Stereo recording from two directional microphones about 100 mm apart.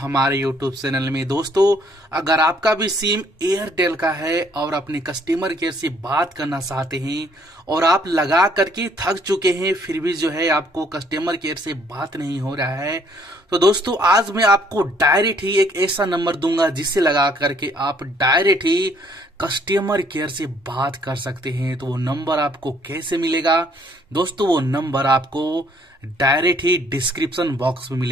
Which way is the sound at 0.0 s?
35° right (ahead or behind).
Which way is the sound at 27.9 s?
35° right (ahead or behind).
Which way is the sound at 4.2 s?
35° right (ahead or behind).